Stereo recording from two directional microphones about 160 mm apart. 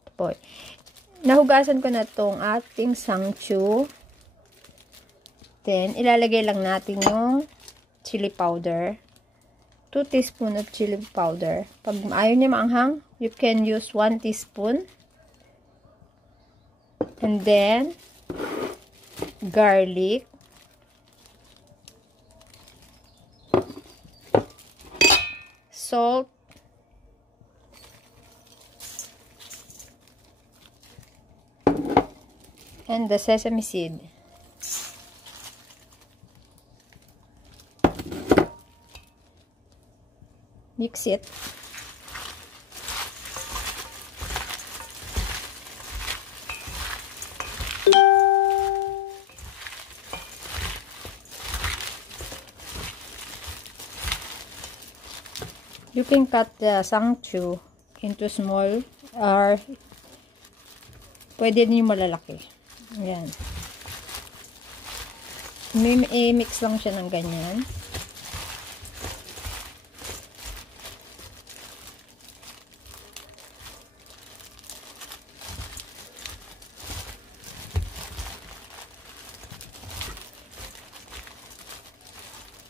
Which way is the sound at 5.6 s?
15° left (ahead or behind).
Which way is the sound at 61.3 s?
40° left (ahead or behind).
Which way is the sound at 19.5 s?
Centre (ahead or behind).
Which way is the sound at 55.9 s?
30° left (ahead or behind).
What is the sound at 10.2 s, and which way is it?
Speech, 15° right (ahead or behind).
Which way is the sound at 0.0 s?
Centre (ahead or behind).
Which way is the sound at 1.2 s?
10° right (ahead or behind).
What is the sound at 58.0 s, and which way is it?
Speech, 35° left (ahead or behind).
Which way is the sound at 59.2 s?
30° left (ahead or behind).